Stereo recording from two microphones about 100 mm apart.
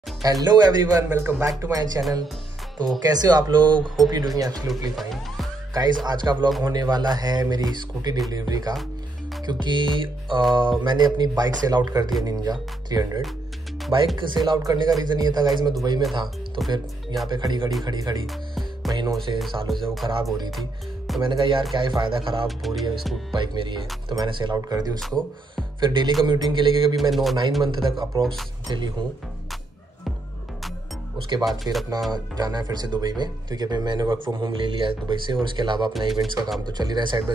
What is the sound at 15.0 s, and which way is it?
A man's voice, 40° right (ahead or behind).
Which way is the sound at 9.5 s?
50° right (ahead or behind).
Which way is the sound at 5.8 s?
45° right (ahead or behind).